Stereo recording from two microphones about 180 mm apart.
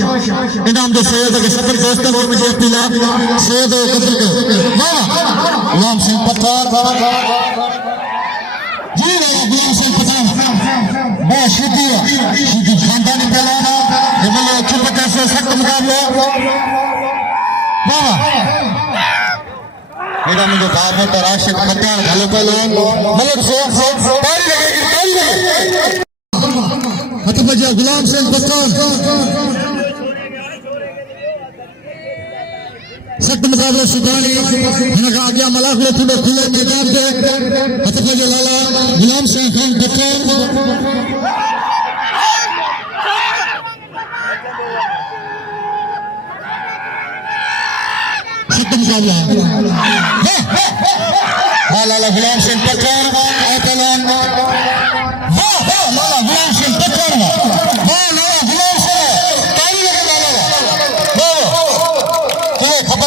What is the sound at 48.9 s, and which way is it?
Speech, 55° right (ahead or behind).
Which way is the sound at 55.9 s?
25° left (ahead or behind).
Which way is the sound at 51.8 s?
75° right (ahead or behind).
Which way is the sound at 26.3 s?
60° right (ahead or behind).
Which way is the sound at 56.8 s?
40° left (ahead or behind).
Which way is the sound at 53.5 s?
60° right (ahead or behind).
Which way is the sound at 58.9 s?
70° left (ahead or behind).